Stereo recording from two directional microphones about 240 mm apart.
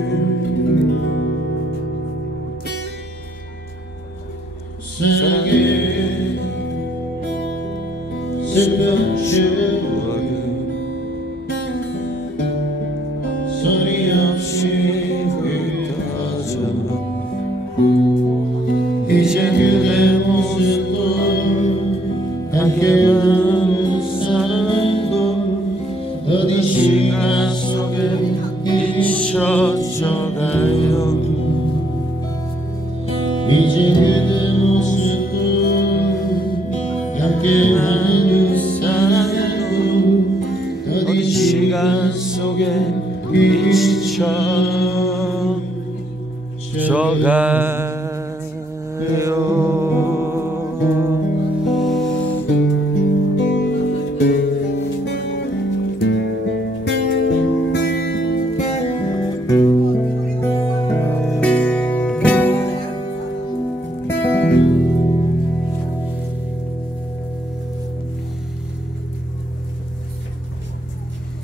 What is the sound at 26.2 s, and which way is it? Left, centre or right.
Music, left.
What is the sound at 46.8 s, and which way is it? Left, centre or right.
Music, centre.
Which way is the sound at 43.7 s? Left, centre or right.
Centre.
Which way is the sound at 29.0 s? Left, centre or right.
Centre.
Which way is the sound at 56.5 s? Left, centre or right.
Left.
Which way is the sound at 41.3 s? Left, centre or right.
Centre.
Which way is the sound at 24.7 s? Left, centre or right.
Left.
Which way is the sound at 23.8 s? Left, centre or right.
Left.